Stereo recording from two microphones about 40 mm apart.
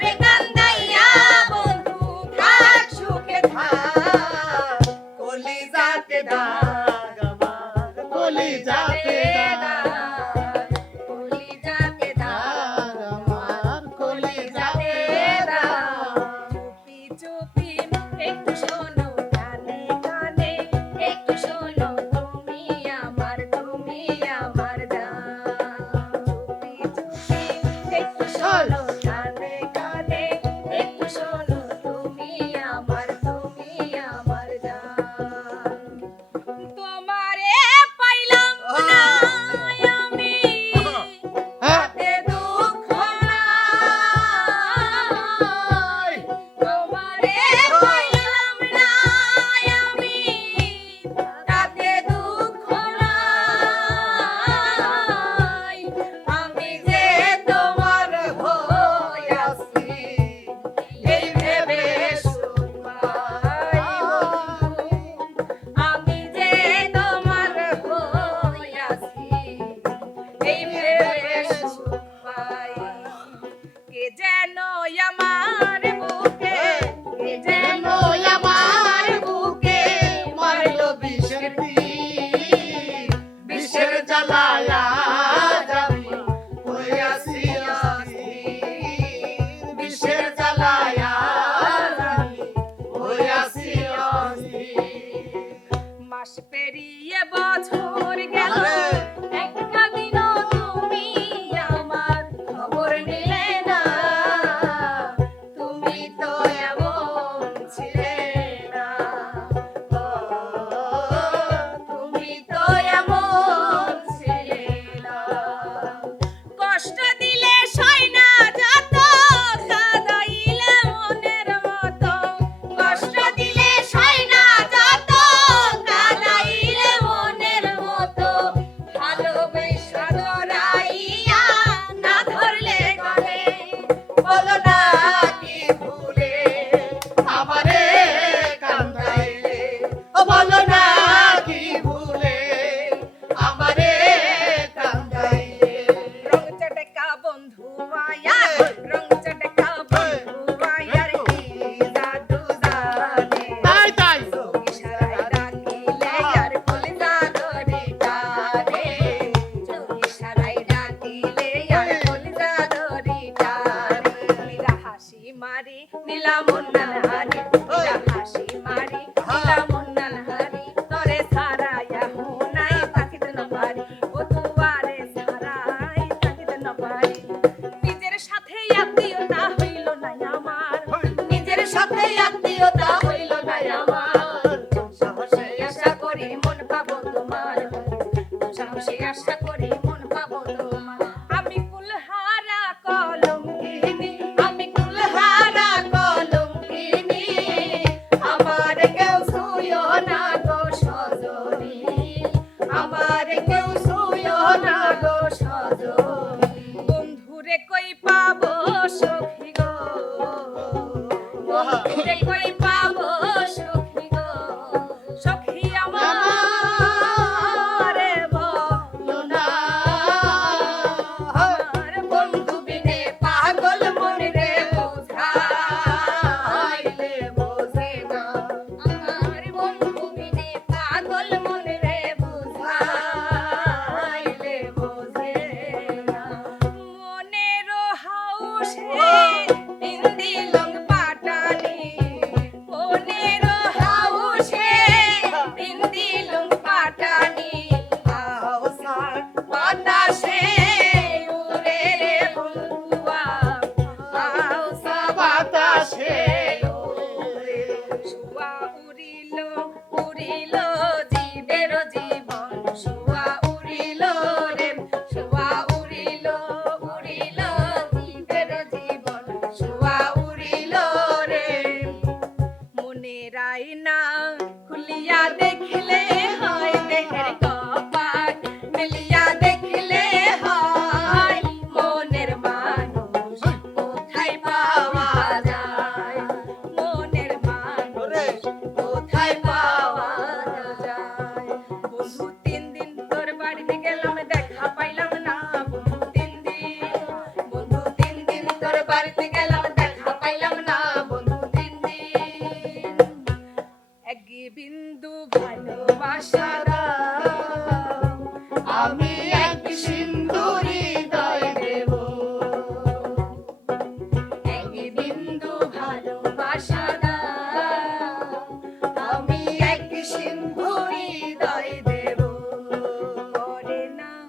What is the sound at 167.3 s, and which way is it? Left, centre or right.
Music, centre.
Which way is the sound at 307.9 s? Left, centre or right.
Right.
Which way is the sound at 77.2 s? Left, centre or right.
Centre.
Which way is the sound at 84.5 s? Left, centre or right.
Right.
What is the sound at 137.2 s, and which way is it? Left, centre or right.
Music, centre.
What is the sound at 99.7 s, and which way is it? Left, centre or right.
Music, centre.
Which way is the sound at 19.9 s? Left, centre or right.
Centre.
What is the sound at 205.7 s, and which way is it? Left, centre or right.
Music, right.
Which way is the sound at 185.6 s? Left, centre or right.
Centre.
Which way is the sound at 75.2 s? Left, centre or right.
Centre.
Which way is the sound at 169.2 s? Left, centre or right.
Centre.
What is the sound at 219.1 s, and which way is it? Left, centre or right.
Music, right.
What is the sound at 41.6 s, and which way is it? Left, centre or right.
Music, right.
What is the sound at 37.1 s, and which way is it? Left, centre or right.
Music, centre.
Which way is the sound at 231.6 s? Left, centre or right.
Centre.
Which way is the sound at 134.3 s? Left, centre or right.
Centre.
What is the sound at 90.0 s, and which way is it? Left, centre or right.
Music, right.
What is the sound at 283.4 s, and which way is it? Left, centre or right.
Music, centre.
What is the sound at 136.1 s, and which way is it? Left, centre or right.
Music, centre.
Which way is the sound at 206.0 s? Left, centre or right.
Centre.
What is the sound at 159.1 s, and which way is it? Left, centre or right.
Music, centre.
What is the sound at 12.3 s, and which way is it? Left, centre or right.
Music, right.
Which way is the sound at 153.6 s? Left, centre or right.
Right.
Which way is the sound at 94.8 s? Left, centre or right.
Centre.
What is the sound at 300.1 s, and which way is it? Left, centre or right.
Music, centre.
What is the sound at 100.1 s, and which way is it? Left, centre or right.
Music, centre.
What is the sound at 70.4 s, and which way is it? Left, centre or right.
Music, centre.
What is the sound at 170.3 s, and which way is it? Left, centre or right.
Music, centre.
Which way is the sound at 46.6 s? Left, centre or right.
Centre.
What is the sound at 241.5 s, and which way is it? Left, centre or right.
Music, centre.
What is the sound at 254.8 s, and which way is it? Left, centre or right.
Music, centre.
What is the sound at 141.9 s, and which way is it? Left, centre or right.
Music, right.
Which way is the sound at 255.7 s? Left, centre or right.
Right.